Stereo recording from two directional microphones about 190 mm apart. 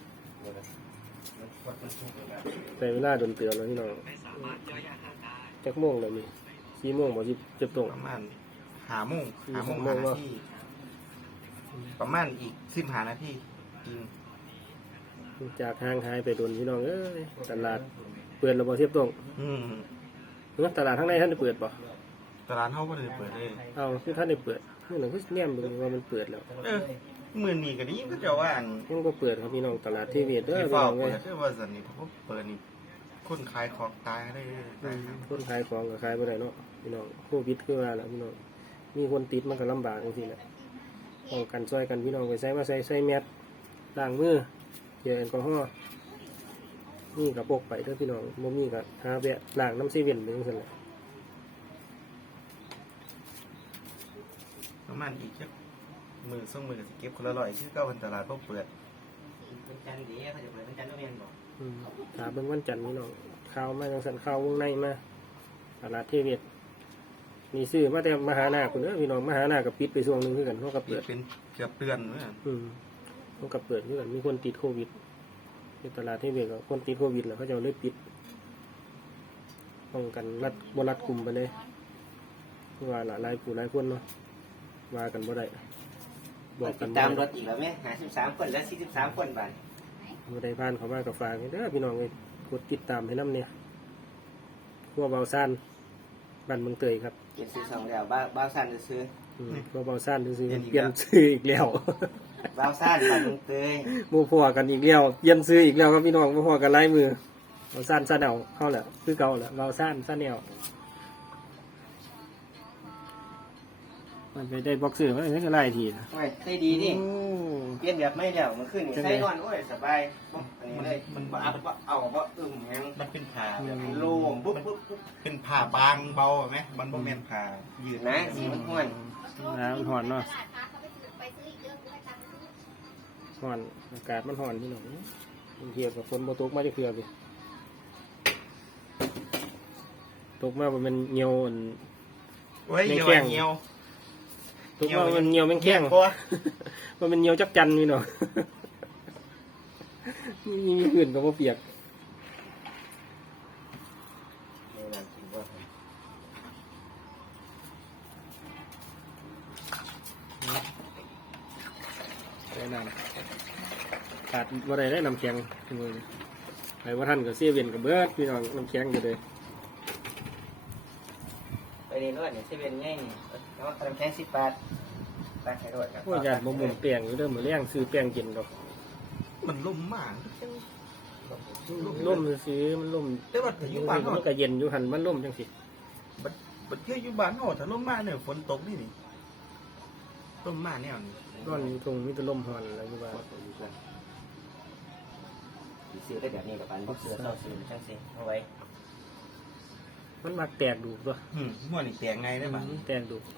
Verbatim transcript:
ใส่เวลาโดนเตือนแล้วพี่น้องจักโมงเลยมีสี่โมงบ่เจ็บตรงประมาณห้าโมงห้าโมงห้านาทีประมาณอีกสิบห้านาทีกินจากห้างหายไปโดนพี่น้องเอ้ยตลาดเปิดแล้วบ่เทียบตรงอืมเมื่อตลาดข้างในท่านได้เปิดป่ะตลาดเขาก็ได้เปิดเลยเอาคือท่านได้เปิดนี่หนึ่งคือแง้มดูว่ามันเปิดแล้วเออหมื่นนี่ก็ดีก็จะว่ามันก็เปิดครับพี่น้องตลาดที่เวียดเด้อพี่น้องเอ้ยว่าสันนี่เขาเปิดนี่คนขายของตายได้คนขายของก็ขายบ่ได้เนาะพี่น้องโควิดคือว่าแล้วพี่น้องมีคนติดมันก็ลำบากจริงๆแหละป้องกันช่วยกันพี่น้องไปใส่มาใส่ใส่แมสล้างมือเจลแอลกอฮอล์นี่กับพกไปเด้อพี่น้องบ่มีกับหาแวะล้างน้ำเซเว่นไปจังซั่นแหละประมาณอีกจักมือส่งมือสิเก็บคนละร้อยชื่อเก้าพันตลาดพวกเปิดวันจันทร์ดีเขาจะเปิดวันจันทร์ก็เรียนบ่อืมถามเบิ่งวันจันทร์พี่น้องข่าวมาจังซั่นข่าววงในมาตลาดเทเวศมีซื้อมาแต่มหานาคพุ่นเด้อพี่น้องมหานาคก็ปิดไปช่วงนึงคือกันเฮาก็เปิดเป็นเกือบเดือนเหมือนกันอืมเฮาก็เปิดคือกันมีคนติดโควิดในตลาดเทเวศก็คนติดโควิดแล้วเขาจะเลยปิดป้องกันรัดบ่รัดกลุ่มไปเลยว่าหลายผู้หลายคนเนาะว่ากันบ่ได้บอกกันตามรถอีกแล้วไหมหาสิบสามคนและสี่สิบสามคนไปบ่ได้ผ่านเขามากับฝากเด้อพี่น้องเอ้ยกดติดตามให้นำเนี่ยครัวเบาซ่านบ้านเมืองเตยครับเปลี่ยนชื่อสองแล้วเบาซ่านซื้ออืมครัวเบาซ่านซื้อเปลี่ยนชื่ออีกแล้วเบาซ่านบ้านเมืองเตยบ่พอกันอีกแล้วเปลี่ยนชื่ออีกแล้วครับพี่น้องบ่พอกันหลายมือเบาซ่านซะแนวเข้าแล้วคือเก่าแล้วเบาซ่านซะแนวมันไปได้บ็อกเซอร์มันก็ไล่ทีนะไม่ใช่ดีนี่เปลี่ยนแบบไม่เดี่ยวมันขึ้นใส่นอนโอ้ยสบายอันนี้เลยมันเอาเอาว่าอึมยังมันเป็นผ้าโล่งปุ๊บปุ๊บปุ๊บเป็นผ้าบางเบาไหมมันบ่แม่นผ้ายืดนะสีมันห้อนน้ำมันห้อนเนาะห้อนอากาศมันห้อนที่หนองเทียบกับฝนบ่ตกมาได้เกลือสิตกมามันเงียวโอ้ยเงียวเงียวถูกว่ามันเงียวมันแข็งมันเป็นเงียวจักจันนี่เนาะนี่มีผื่นกับว่าเปียกได้น้ำขาดว่าได้ได้น้ำแข็งเลยไปว่าท่านกับเสียเวียนกับเบิร์ดพี่น้องน้ำแข็งกันเลยไปเรียนด้วยเนี่ยเสียเวียนง่ายเนี่ยแล้วก็น้ำแข็งสิบบาทตักให้ด้วยครับพวกญาติบ่มุนเปียงอยู่เด้อมื้อแรงซื้อแป้งกินดอกมันล่มมากล่มซื้อมันล่มแต่ว่าอยู่บ้านมันก็เย็นอยู่หั่นมันล่มจังซี่บัดบัดเที่ยวอยู่บ้านเฮาถ้าล่มมากเนี่ยฝนตกนี่นี่ล่มมากแนวนี้ร้อนอยู่ตรงมีแต่ลมฮ้อนแล้วอยู่บ้านซื้อได้แบบนี้กับปานบ่เสือเซาซื้อจังซี่เอาไว้มันมักแตกดูตัวอืมม่วนนี่แตกไงได้บ่แตกดู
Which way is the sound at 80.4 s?
15° left (ahead or behind).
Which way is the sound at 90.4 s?
15° left (ahead or behind).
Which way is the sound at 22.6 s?
10° left (ahead or behind).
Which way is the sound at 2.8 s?
10° left (ahead or behind).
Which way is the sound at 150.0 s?
15° left (ahead or behind).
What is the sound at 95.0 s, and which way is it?
A man's voice, 15° left (ahead or behind).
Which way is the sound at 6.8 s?
15° left (ahead or behind).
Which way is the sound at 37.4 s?
15° left (ahead or behind).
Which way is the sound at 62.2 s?
10° left (ahead or behind).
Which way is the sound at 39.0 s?
15° left (ahead or behind).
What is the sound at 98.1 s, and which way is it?
Speech, 25° right (ahead or behind).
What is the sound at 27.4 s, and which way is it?
A man's voice, 10° left (ahead or behind).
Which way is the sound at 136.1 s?
20° left (ahead or behind).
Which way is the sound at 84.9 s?
15° left (ahead or behind).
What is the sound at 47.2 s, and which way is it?
Speech, 15° left (ahead or behind).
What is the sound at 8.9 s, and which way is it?
Speech, 10° left (ahead or behind).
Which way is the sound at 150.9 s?
20° left (ahead or behind).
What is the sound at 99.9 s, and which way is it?
A man's voice, 15° left (ahead or behind).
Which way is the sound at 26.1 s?
15° left (ahead or behind).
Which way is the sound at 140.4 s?
5° left (ahead or behind).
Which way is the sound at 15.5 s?
10° left (ahead or behind).